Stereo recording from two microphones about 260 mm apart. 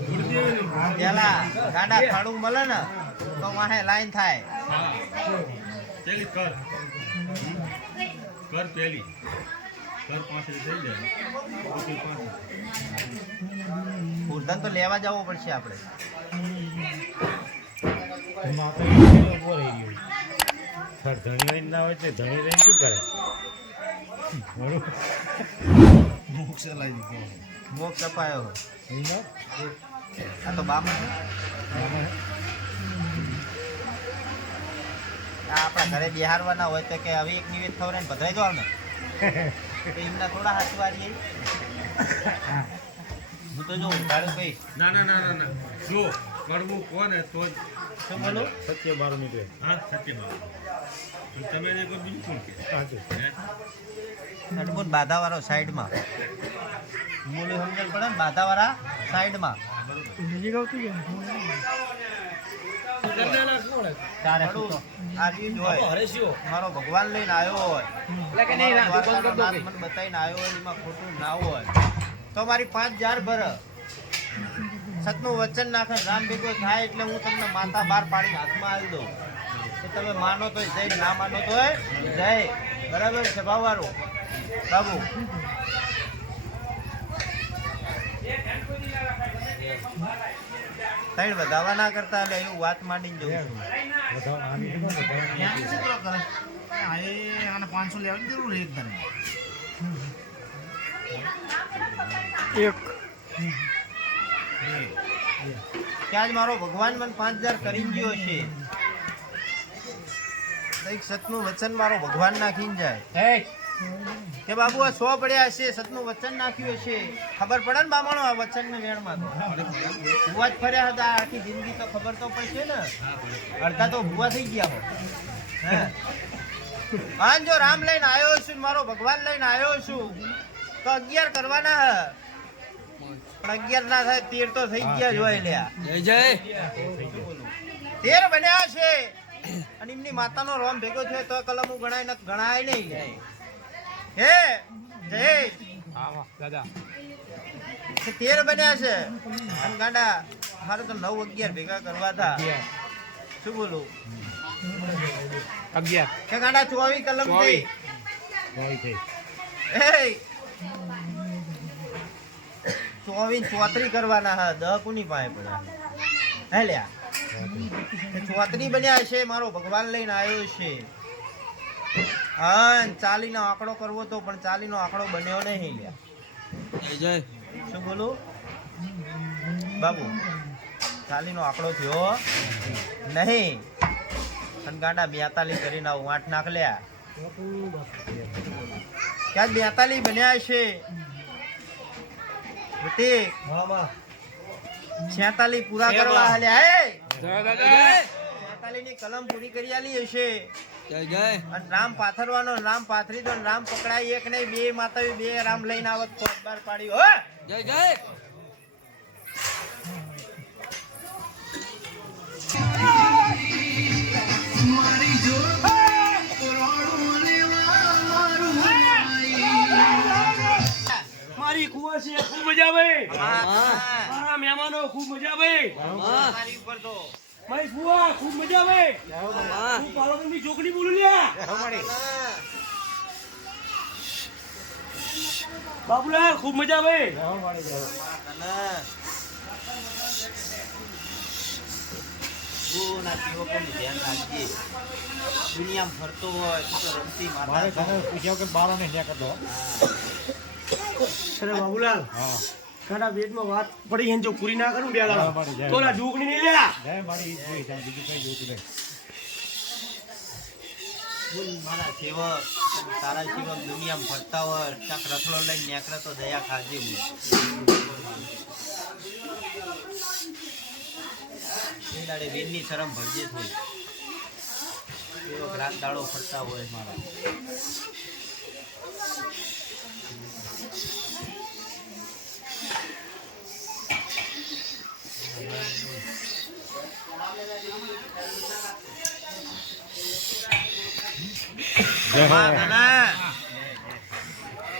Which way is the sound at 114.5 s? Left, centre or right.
Centre.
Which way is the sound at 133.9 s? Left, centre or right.
Centre.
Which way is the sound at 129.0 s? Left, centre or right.
Centre.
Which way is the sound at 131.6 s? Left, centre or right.
Centre.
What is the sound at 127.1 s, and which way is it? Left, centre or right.
A man's voice, centre.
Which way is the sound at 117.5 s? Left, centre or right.
Centre.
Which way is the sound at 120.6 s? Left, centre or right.
Centre.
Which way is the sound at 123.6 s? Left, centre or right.
Centre.